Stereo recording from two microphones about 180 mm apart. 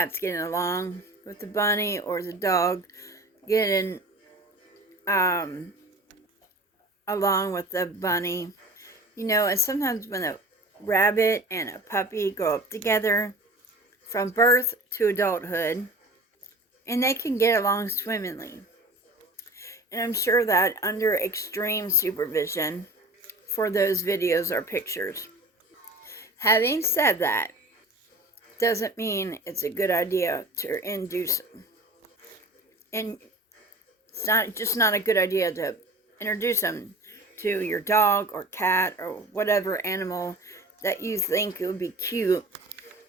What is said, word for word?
That's getting along with the bunny or the dog getting um, along with the bunny. You know, and sometimes when a rabbit and a puppy grow up together from birth to adulthood, and they can get along swimmingly. And I'm sure that under extreme supervision for those videos or pictures. Having said that, doesn't mean it's a good idea to induce them. And it's not just not a good idea to introduce them to your dog or cat or whatever animal that you think it would be cute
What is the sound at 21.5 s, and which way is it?
Speech, 15° left (ahead or behind).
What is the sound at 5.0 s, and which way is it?
Speech, 15° left (ahead or behind).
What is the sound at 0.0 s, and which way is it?
Speech, 15° left (ahead or behind).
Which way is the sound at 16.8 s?
15° left (ahead or behind).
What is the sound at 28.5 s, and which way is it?
Speech, 15° left (ahead or behind).